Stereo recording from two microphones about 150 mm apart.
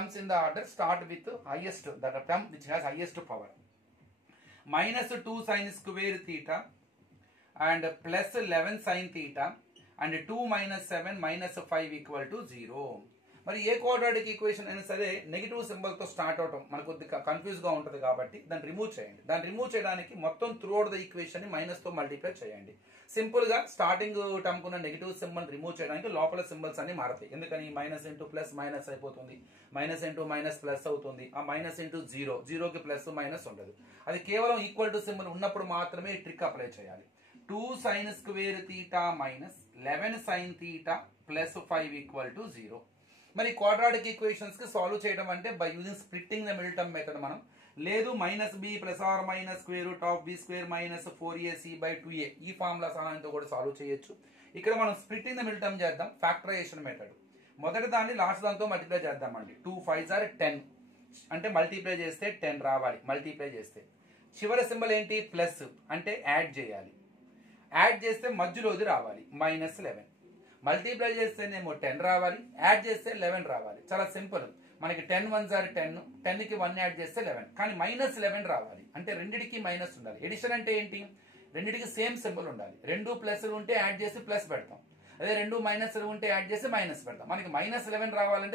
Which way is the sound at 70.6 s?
20° right (ahead or behind).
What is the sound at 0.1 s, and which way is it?
Speech, 20° right (ahead or behind).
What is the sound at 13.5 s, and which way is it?
Speech, 25° right (ahead or behind).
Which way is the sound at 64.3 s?
15° right (ahead or behind).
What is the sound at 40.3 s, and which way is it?
Speech, 10° right (ahead or behind).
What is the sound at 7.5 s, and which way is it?
Speech, 15° right (ahead or behind).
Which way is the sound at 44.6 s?
20° right (ahead or behind).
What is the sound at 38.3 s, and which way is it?
Speech, 15° right (ahead or behind).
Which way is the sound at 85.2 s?
20° right (ahead or behind).